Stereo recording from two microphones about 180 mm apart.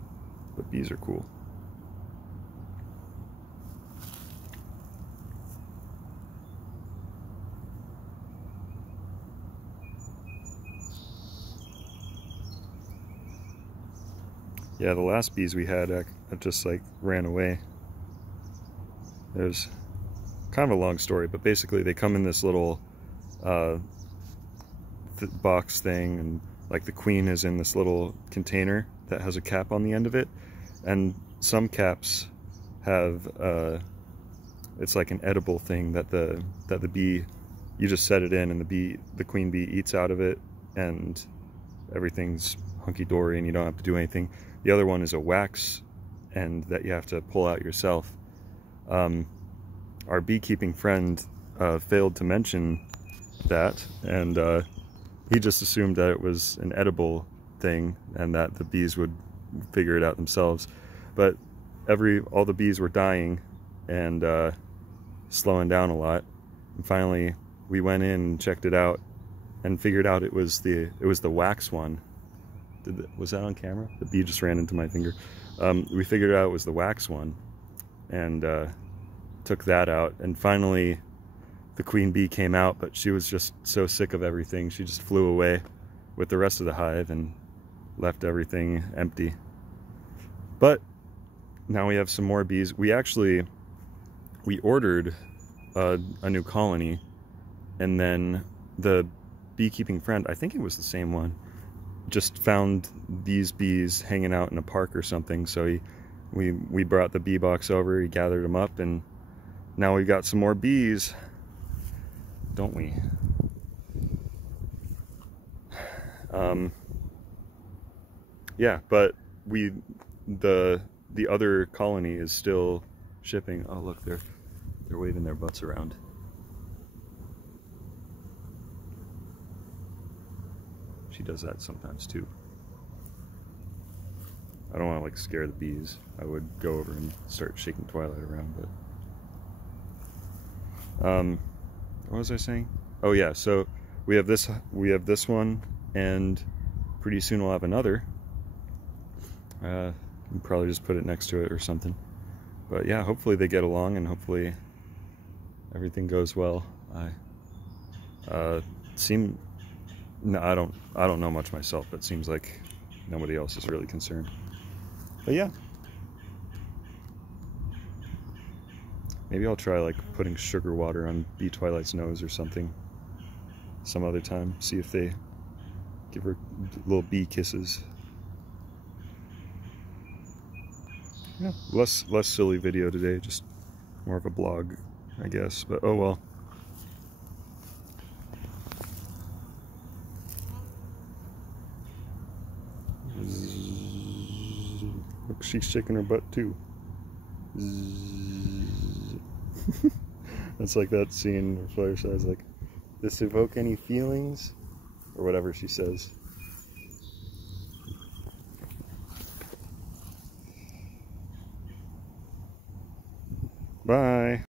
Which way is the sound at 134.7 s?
5° right (ahead or behind).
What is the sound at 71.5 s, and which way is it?
Speech, 10° right (ahead or behind).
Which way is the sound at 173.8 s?
5° right (ahead or behind).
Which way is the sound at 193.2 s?
5° right (ahead or behind).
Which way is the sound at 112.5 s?
Centre (ahead or behind).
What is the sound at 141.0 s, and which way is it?
Speech, 5° right (ahead or behind).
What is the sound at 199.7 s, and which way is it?
Speech, 10° right (ahead or behind).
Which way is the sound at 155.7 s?
25° right (ahead or behind).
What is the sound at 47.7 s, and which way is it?
Speech, 10° right (ahead or behind).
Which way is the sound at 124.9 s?
Centre (ahead or behind).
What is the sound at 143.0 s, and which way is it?
Speech, 10° right (ahead or behind).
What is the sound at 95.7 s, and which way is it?
Speech, 5° right (ahead or behind).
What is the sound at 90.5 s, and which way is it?
Speech, 10° right (ahead or behind).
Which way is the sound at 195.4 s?
10° right (ahead or behind).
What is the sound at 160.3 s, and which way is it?
Speech, 10° right (ahead or behind).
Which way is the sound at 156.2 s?
5° right (ahead or behind).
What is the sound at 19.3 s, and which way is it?
Speech, 5° right (ahead or behind).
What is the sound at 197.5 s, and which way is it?
Snoring, 10° right (ahead or behind).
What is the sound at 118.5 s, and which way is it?
Speech, 5° right (ahead or behind).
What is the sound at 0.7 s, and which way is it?
Speech, 5° right (ahead or behind).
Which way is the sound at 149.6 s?
Centre (ahead or behind).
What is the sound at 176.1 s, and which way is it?
Speech, centre (ahead or behind).